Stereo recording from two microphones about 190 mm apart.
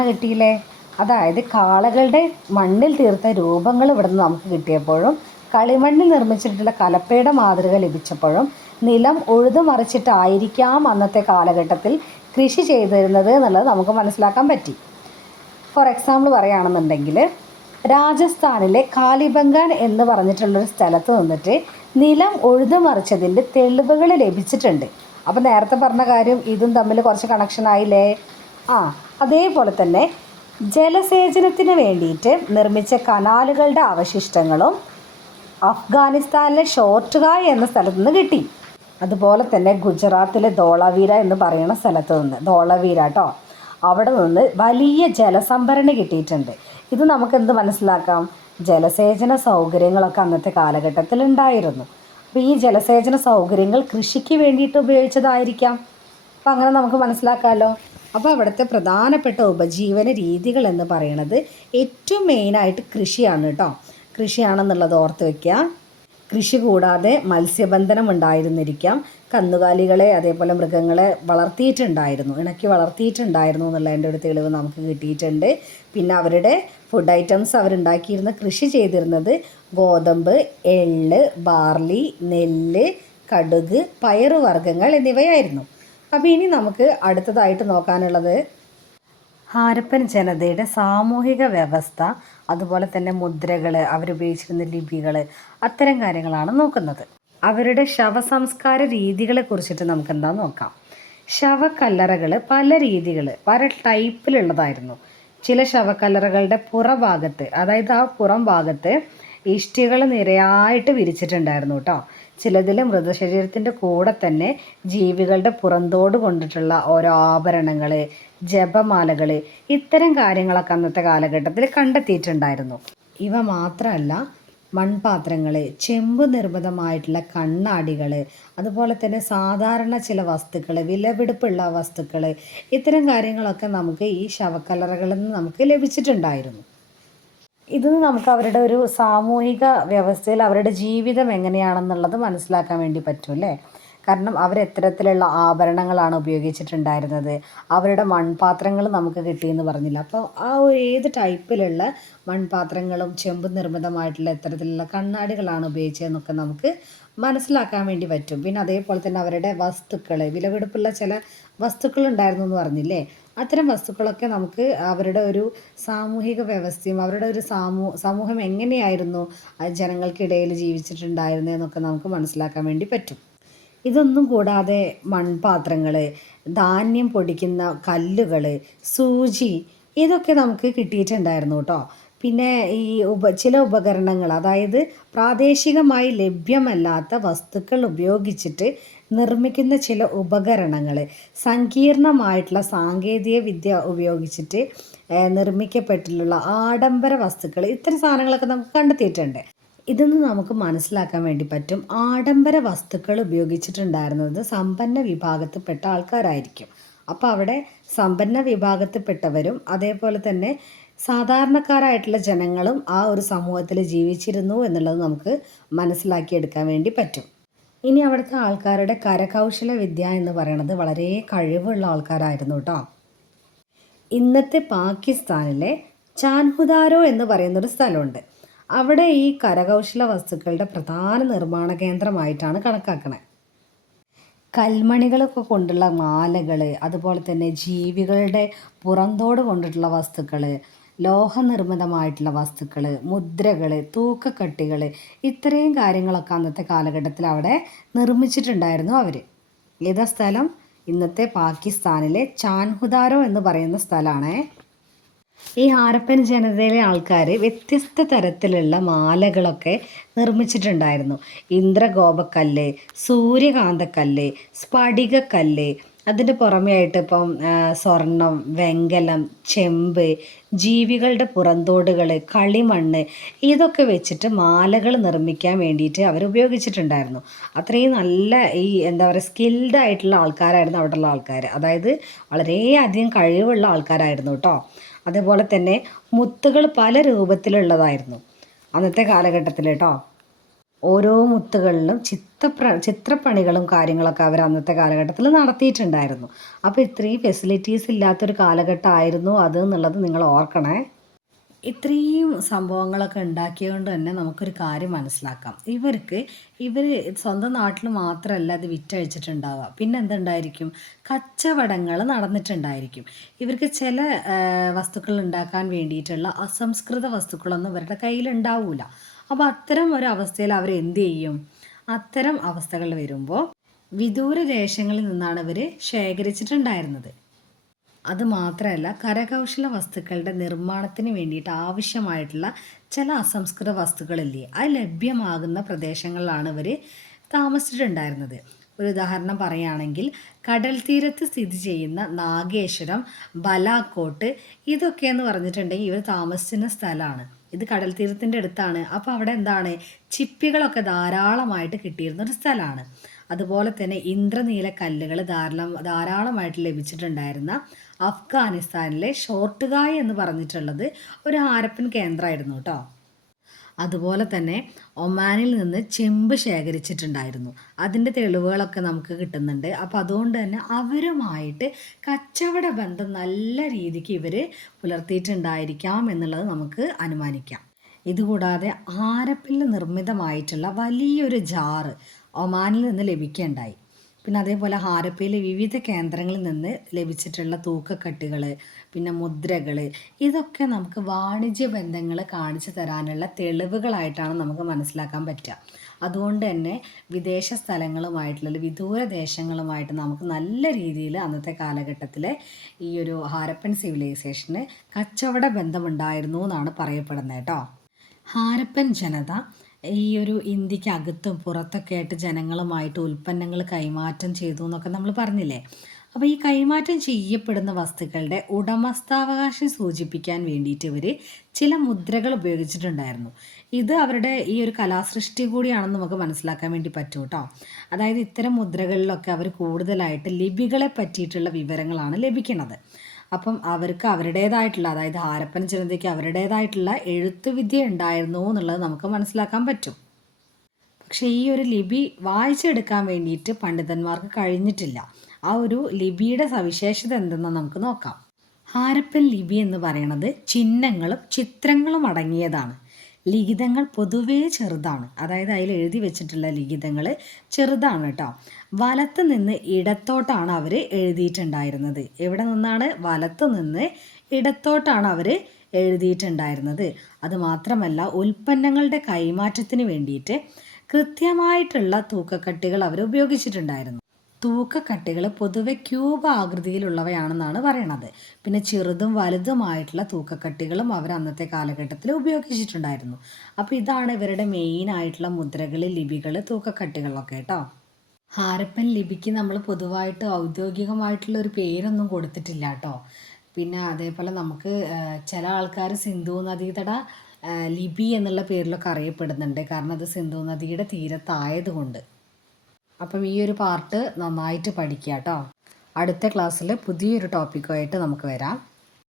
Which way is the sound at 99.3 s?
55° left (ahead or behind).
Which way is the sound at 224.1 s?
40° left (ahead or behind).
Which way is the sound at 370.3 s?
40° left (ahead or behind).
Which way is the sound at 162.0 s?
35° left (ahead or behind).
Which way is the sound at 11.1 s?
25° left (ahead or behind).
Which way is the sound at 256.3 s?
60° left (ahead or behind).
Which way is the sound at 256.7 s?
45° left (ahead or behind).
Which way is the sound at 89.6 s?
25° left (ahead or behind).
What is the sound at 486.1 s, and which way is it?
Speech, 30° left (ahead or behind).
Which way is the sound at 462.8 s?
30° left (ahead or behind).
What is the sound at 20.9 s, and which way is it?
Speech, 35° left (ahead or behind).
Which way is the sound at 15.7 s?
20° left (ahead or behind).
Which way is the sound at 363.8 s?
40° left (ahead or behind).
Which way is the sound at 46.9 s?
25° left (ahead or behind).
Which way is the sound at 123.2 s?
30° left (ahead or behind).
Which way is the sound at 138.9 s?
25° left (ahead or behind).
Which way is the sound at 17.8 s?
25° left (ahead or behind).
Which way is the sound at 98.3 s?
15° left (ahead or behind).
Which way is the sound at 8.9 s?
20° left (ahead or behind).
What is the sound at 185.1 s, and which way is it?
A woman's voice, 35° left (ahead or behind).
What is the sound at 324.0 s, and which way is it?
Speech, 30° left (ahead or behind).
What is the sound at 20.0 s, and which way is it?
Speech, 30° left (ahead or behind).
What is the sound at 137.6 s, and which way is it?
A woman's voice, 30° left (ahead or behind).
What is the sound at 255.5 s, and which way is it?
A woman's voice, 40° left (ahead or behind).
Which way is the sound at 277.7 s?
40° left (ahead or behind).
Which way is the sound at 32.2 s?
30° left (ahead or behind).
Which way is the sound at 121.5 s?
45° left (ahead or behind).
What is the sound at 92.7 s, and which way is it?
Speech, 15° left (ahead or behind).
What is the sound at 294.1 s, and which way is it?
A woman's voice, 40° left (ahead or behind).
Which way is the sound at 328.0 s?
40° left (ahead or behind).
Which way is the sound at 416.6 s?
30° left (ahead or behind).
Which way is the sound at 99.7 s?
35° left (ahead or behind).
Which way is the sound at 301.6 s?
30° left (ahead or behind).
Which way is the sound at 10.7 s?
40° left (ahead or behind).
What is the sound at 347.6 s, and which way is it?
Speech, 40° left (ahead or behind).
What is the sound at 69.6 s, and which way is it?
A woman's voice, 40° left (ahead or behind).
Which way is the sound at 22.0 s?
20° left (ahead or behind).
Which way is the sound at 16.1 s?
45° left (ahead or behind).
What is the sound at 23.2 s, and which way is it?
Speech, 20° left (ahead or behind).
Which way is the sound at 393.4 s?
30° left (ahead or behind).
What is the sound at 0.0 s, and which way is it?
Speech, 20° left (ahead or behind).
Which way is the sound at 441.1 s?
30° left (ahead or behind).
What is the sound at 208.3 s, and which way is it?
Speech, 35° left (ahead or behind).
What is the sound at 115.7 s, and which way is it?
Speech, 25° left (ahead or behind).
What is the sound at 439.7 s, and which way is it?
Speech, 30° left (ahead or behind).